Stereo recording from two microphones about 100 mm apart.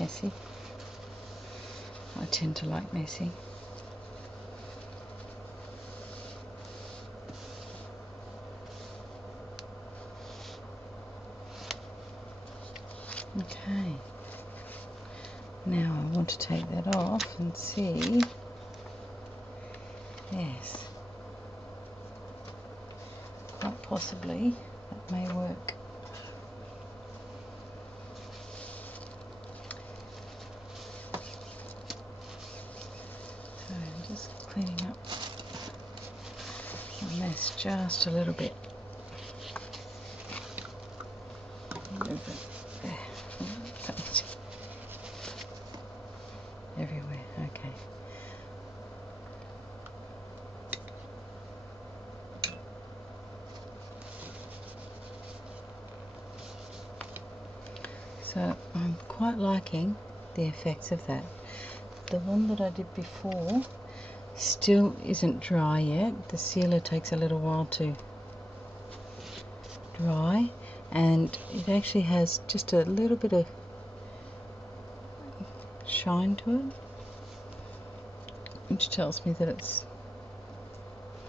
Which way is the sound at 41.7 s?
15° right (ahead or behind).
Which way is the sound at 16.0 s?
30° left (ahead or behind).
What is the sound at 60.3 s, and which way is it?
Speech, 10° left (ahead or behind).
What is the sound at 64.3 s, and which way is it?
Speech, 5° left (ahead or behind).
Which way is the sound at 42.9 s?
15° left (ahead or behind).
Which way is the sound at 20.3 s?
10° left (ahead or behind).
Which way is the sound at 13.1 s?
10° left (ahead or behind).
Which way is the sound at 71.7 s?
15° left (ahead or behind).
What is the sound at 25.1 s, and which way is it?
Speech, 25° left (ahead or behind).